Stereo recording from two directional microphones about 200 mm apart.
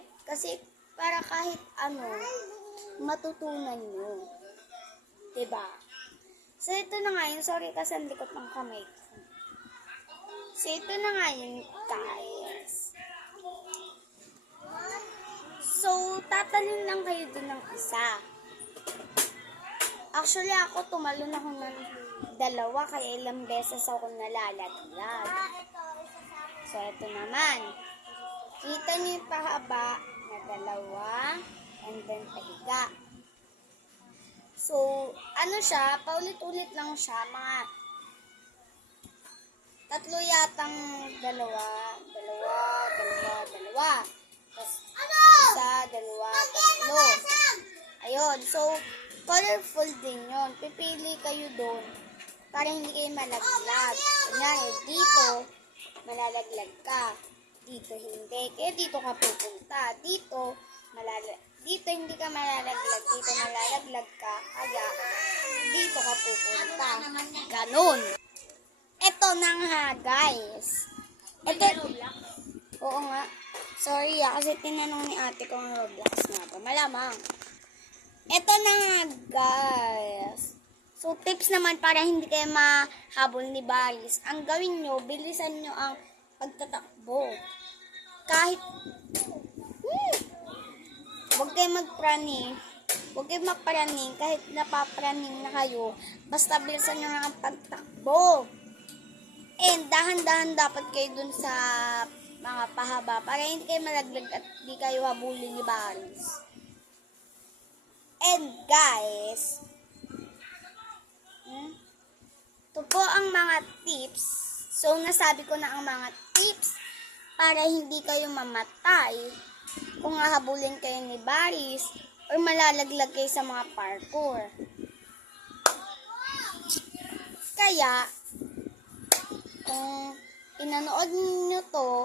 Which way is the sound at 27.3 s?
10° left (ahead or behind).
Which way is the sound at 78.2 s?
30° left (ahead or behind).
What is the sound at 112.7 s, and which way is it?
A child's voice, 10° left (ahead or behind).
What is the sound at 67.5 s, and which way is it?
A child's voice, 20° left (ahead or behind).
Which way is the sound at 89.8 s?
10° left (ahead or behind).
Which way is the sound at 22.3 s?
10° left (ahead or behind).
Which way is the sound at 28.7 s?
15° left (ahead or behind).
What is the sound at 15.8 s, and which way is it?
Speech, 10° left (ahead or behind).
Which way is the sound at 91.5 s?
10° left (ahead or behind).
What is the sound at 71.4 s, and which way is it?
A child's voice, 25° left (ahead or behind).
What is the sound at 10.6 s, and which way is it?
Speech, 10° left (ahead or behind).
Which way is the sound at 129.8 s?
15° left (ahead or behind).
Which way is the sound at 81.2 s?
5° left (ahead or behind).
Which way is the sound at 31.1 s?
15° left (ahead or behind).